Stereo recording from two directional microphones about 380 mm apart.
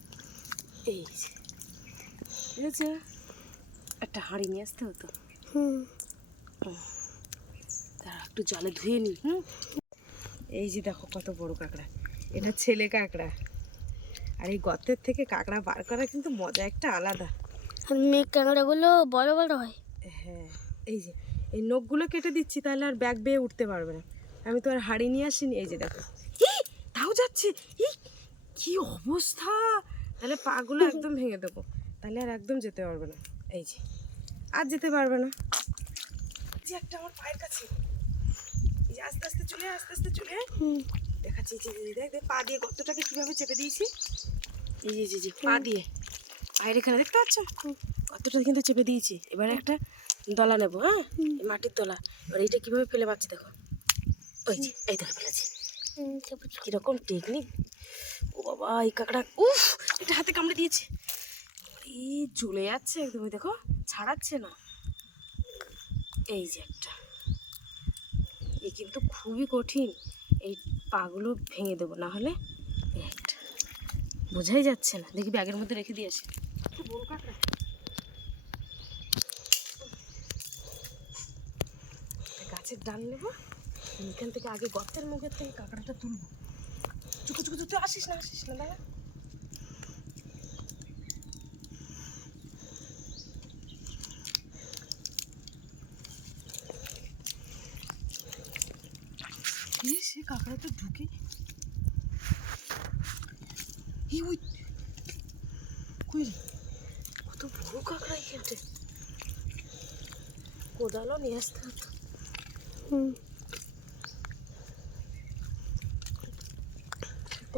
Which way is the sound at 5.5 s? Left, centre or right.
Centre.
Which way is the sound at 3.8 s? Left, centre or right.
Centre.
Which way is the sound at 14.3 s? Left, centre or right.
Centre.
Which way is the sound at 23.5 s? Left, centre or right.
Centre.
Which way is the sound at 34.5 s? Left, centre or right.
Centre.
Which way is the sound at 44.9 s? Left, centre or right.
Centre.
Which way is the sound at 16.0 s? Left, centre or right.
Centre.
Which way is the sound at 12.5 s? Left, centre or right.
Centre.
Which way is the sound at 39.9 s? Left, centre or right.
Centre.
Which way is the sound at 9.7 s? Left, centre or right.
Centre.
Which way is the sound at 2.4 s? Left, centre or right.
Centre.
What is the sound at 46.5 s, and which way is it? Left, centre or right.
Speech, right.